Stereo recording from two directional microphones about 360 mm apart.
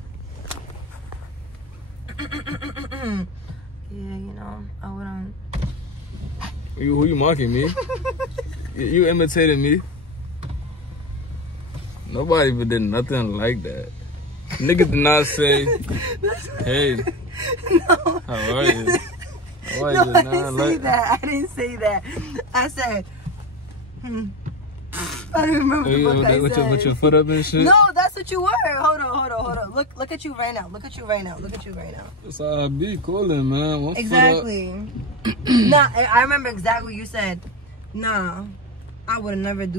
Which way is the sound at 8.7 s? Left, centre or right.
Left.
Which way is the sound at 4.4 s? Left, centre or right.
Centre.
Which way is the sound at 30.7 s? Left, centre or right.
Centre.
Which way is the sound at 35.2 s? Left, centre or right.
Centre.